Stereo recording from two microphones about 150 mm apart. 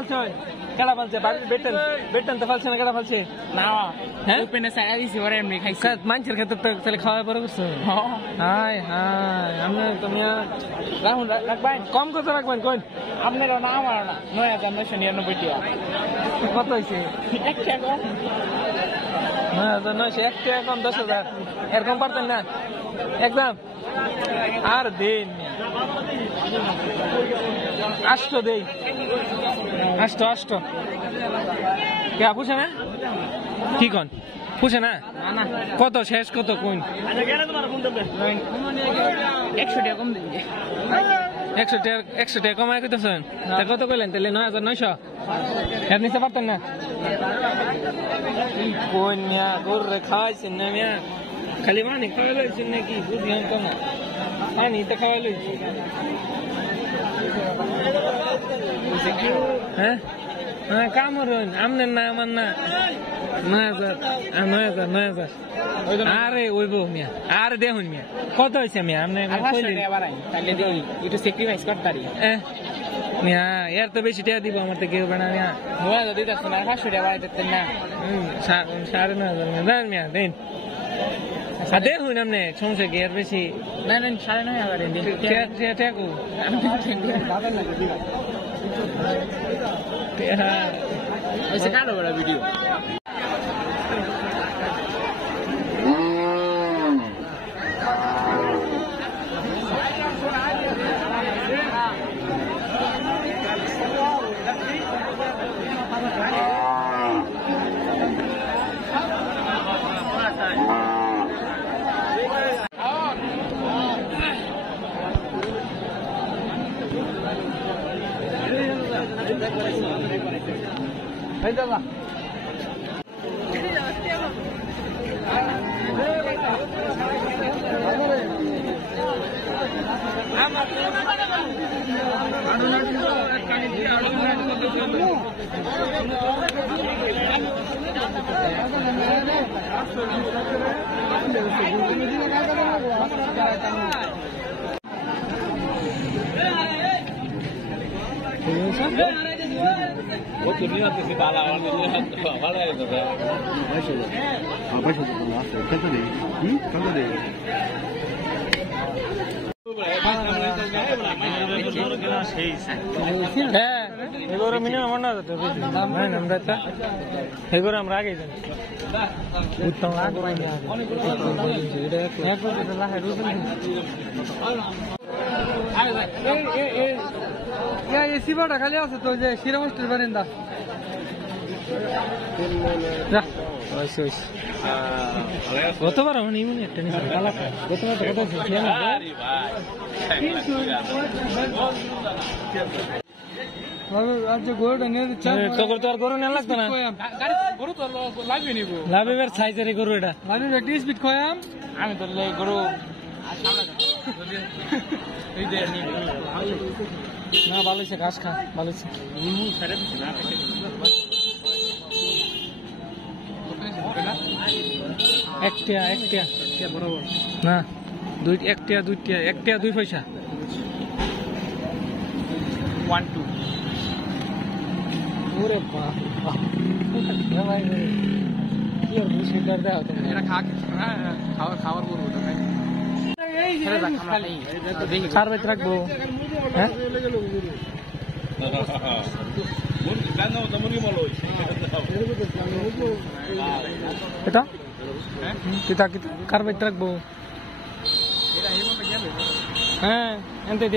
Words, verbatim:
কেডা ফালছে বেটেন বেটেন তো ফালছে না কেডা ফালছে না হ্যাঁ ওপেনে সাইডা দিছি ওরে এমনি খাইছে মানছের ক্ষেত্রে তো তাহলে খাওয়া পরে করছো হাই হাই আমরা তুমি রাহুল রাখবেন কম কত রাখবেন কোন আপনারা না আমার না নয় হাজার নয়শো নিরানব্বই টাকা কত হইছে এক টাকা কম নয় হাজার নয়শো এক টাকা কম দশ হাজার এরকম পারতেন না একদম আর দিন আষ্ট দেই আষ্ট আষ্ট কে পুছে না কি কোন পুছে না কত শেষ কত কোন একশো টাকা কম দিন একশো টাকা একশো টাকা কমাই কইতেছেন তা কত কইলেন তাহলে নয় হাজার নয়শো এর নিচে পারতেন না কোন মিয়া গরু খাওয়াইছেন না মিয়া খালি পানি খাওয়া লইছেন নাকি বুঝলাম তো না পানি তো খাওয়া লইছি হ্যাঁ হ্যাঁ কামরুন আমনের না আমার না নয় হাজার নয় হাজার নয় হাজার আরে ওইব মিয়া আরে দেখুন মিয়া কত হয়েছে মিয়া আপনি একটু স্যাক্রিফাইস করতারি মিয়া এর তো বেশি টাকা দিব আমার তো কেউ বেনা মিয়া নয় হাজার দিতে না পাঁচশো টাকা বাড়াইতেন না সাড়ে নয় হাজার দেন মিয়া দেন দেখুন আপনি সমস্যা কি আর বেশি না না সাড়ে নয় হাজার ভিডিও वो तो नहीं आते सितारा और नहीं आता हमारा है तो भाई चलो हां भाई चलो लास्ट कैसे दे हम कैसे दे হ্যাঁ এগুলো মিনিমাম না তো ভাই আমরা তো এগুলো আমরা আগে যাই উত্তম আগে এটা এক বছর তো লাহে রুজন এই সিবাটা খালি আছে তো যে শিরামস্টের বারিন্দা যা ওইস ওইস কতবার আমি নিমনি একটা নিছি কালা কতবার কত ছিল না আরে ভাই আজ গোড়া নিয়ে চার তো করতে আর গরু না লাগতো না গাড়ি গরু তো লাগবে নিবো লাভের সাইজের গরু এটা লাভের একটা স্পিড কয়াম আমি তো লই গরু আর সামনে এই দে নি না ভালো আছে ঘাস খা ভালো আছে হুম সারে না একটা একটা একটা বরাবর না দুই একটা দুইটা একটা দুই পয়সা one two ওরে বাপ না ভাই কি আর বুঝি कर দাও তুমি এটা খা হ্যাঁ খাবার খাবার করব তো ভাই এই খালি চার বেত রাখবো হ্যাঁ এটা kita kita karpet truk bu. হ্যাঁ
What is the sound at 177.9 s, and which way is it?
A man's voice, 20° left (ahead or behind).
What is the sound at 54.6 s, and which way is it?
Speech, 55° left (ahead or behind).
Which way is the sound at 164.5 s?
5° left (ahead or behind).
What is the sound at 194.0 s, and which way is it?
A man's voice, 50° left (ahead or behind).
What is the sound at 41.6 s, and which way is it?
A man's voice, 60° left (ahead or behind).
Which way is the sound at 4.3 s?
35° left (ahead or behind).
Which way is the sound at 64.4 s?
65° left (ahead or behind).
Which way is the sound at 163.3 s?
30° left (ahead or behind).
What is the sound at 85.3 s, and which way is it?
A man's voice, 90° left.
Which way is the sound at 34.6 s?
70° left (ahead or behind).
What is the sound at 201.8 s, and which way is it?
A man's voice, centre (ahead or behind).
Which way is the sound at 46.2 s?
35° left (ahead or behind).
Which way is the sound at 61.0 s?
90° left.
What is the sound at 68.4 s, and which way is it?
Speech, 60° left (ahead or behind).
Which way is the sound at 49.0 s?
25° left (ahead or behind).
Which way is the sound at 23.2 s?
25° left (ahead or behind).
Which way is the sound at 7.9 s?
20° left (ahead or behind).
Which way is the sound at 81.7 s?
85° left.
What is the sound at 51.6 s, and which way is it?
A man's voice, 85° left.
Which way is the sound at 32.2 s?
35° left (ahead or behind).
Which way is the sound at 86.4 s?
25° left (ahead or behind).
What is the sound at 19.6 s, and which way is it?
A man's voice, 25° left (ahead or behind).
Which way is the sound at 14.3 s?
35° left (ahead or behind).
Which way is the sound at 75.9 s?
30° left (ahead or behind).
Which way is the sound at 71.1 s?
40° left (ahead or behind).